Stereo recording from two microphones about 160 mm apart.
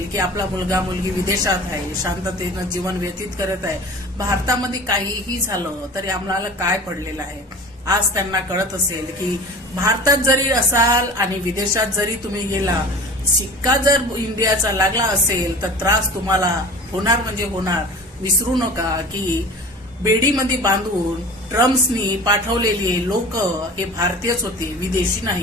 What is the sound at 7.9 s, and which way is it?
A woman's voice, 20° right (ahead or behind).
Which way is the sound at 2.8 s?
20° right (ahead or behind).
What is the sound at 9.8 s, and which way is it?
A woman's voice, 20° right (ahead or behind).